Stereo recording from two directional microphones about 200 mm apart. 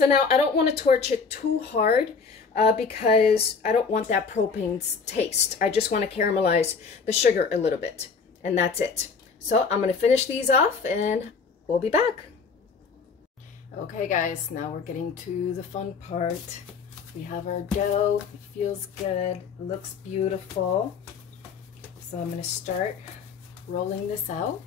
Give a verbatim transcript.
So now I don't want to torch it too hard uh, because I don't want that propane taste. I just want to caramelize the sugar a little bit, and that's it. So I'm going to finish these off and we'll be back. Okay guys, now we're getting to the fun part. We have our dough. It feels good. It looks beautiful. So I'm going to start rolling this out.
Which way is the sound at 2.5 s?
30° left (ahead or behind).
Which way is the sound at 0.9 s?
35° left (ahead or behind).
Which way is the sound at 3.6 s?
50° left (ahead or behind).